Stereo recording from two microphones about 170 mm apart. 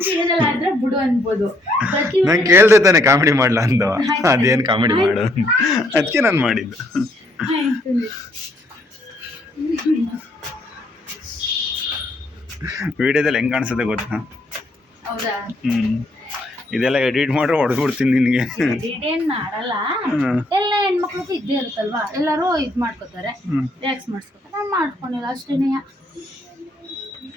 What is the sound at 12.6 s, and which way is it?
Speech, 20° right (ahead or behind).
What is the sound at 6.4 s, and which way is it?
Speech, centre (ahead or behind).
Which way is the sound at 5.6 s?
Centre (ahead or behind).